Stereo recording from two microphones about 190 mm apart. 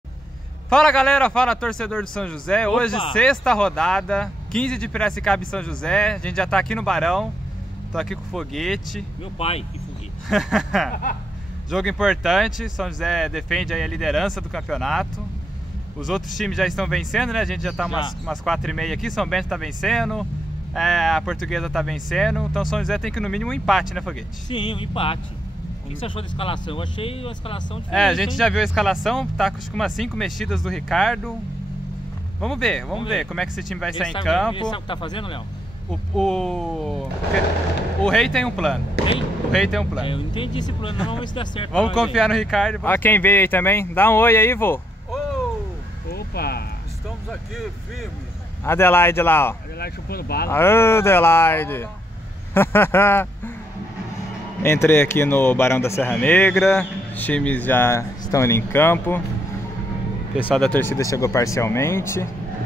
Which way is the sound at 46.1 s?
55° left (ahead or behind).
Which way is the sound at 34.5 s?
25° left (ahead or behind).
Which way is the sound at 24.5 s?
25° left (ahead or behind).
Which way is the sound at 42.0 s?
5° right (ahead or behind).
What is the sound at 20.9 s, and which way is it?
Speech, centre (ahead or behind).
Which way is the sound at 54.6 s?
10° left (ahead or behind).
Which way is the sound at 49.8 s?
55° left (ahead or behind).